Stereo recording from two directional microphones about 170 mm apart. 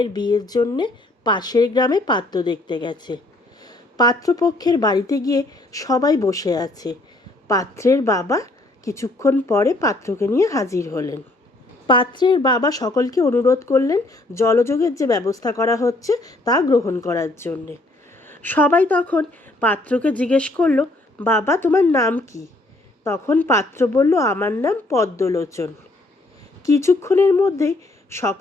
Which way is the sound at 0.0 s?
25° left (ahead or behind).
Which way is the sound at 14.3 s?
15° left (ahead or behind).